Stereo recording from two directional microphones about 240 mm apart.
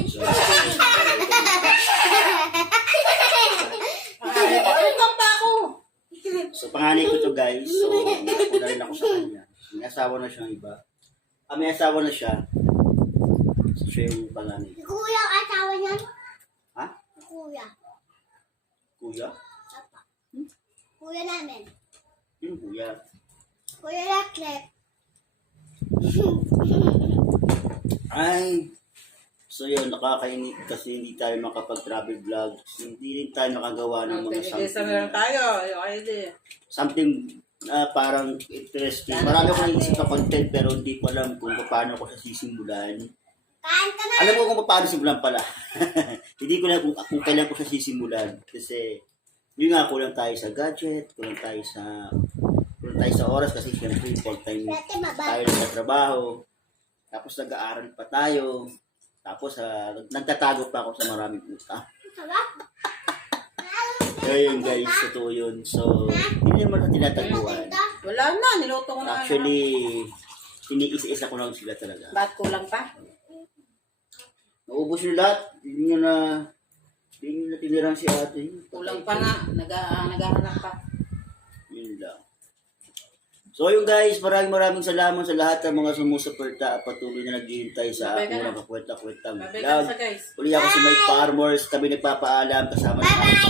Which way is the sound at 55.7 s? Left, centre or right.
Centre.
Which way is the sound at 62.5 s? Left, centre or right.
Centre.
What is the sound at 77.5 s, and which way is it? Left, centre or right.
A man's voice, centre.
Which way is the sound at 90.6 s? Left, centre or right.
Centre.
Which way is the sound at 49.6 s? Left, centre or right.
Centre.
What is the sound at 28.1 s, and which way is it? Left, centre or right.
Speech, centre.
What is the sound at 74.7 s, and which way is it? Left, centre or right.
A man's voice, centre.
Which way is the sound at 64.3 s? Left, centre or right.
Centre.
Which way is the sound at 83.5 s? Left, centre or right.
Centre.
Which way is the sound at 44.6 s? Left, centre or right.
Centre.